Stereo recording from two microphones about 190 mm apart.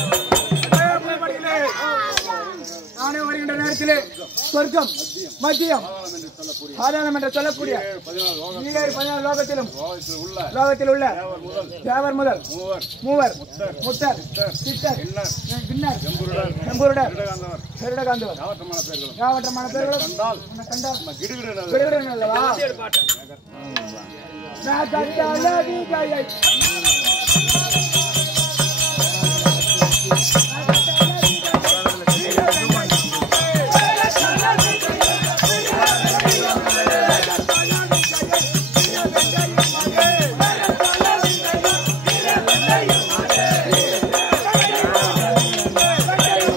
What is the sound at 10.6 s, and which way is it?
Speech, 10° left (ahead or behind).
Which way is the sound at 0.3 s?
5° right (ahead or behind).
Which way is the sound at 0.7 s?
10° right (ahead or behind).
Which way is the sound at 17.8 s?
5° left (ahead or behind).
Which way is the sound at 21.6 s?
20° left (ahead or behind).